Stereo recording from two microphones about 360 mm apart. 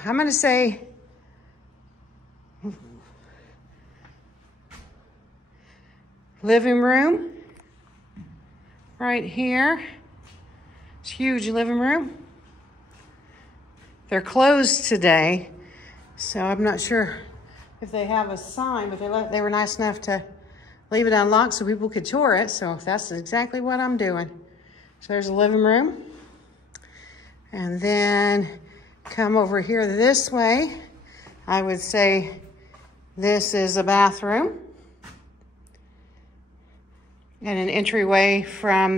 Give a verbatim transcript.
I'm gonna say living room right here. It's huge living room. They're closed today, so I'm not sure if they have a sign, but they let, they were nice enough to leave it unlocked so people could tour it. So that's exactly what I'm doing. So there's a living room. And then come over here this way. I would say this is a bathroom and an entryway from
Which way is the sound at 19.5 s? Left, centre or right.
Centre.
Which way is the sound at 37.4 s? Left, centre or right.
Centre.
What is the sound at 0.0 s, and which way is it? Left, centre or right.
Speech, centre.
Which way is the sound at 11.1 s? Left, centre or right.
Centre.